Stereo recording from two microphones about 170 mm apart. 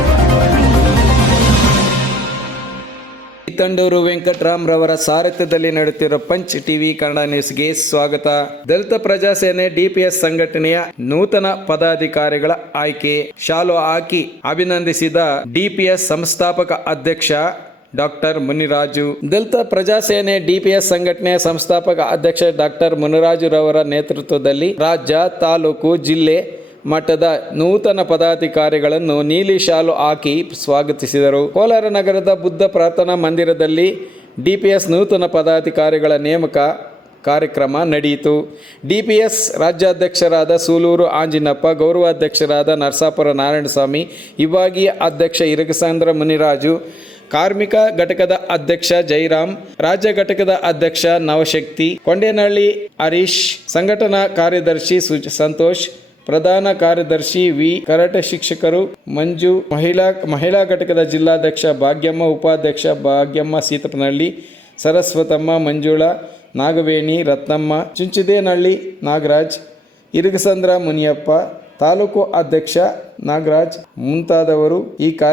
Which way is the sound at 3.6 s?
20° left (ahead or behind).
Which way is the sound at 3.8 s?
30° left (ahead or behind).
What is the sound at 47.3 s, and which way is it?
A man's voice, centre (ahead or behind).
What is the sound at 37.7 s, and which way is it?
A man's voice, 5° right (ahead or behind).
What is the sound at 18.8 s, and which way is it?
Speech, 20° left (ahead or behind).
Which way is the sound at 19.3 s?
15° right (ahead or behind).